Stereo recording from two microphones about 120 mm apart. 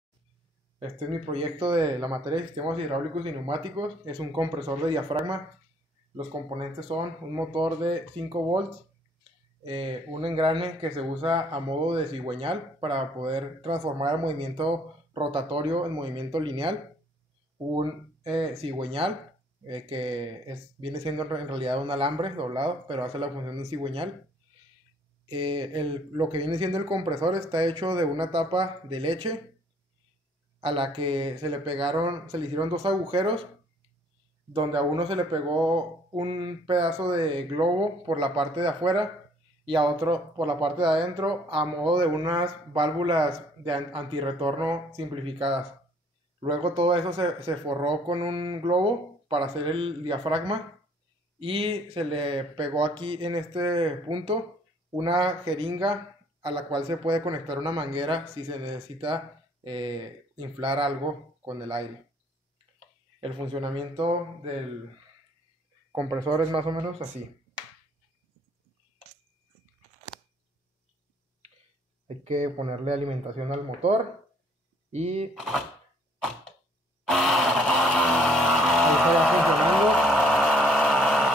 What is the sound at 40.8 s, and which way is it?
Speech, 45° right (ahead or behind).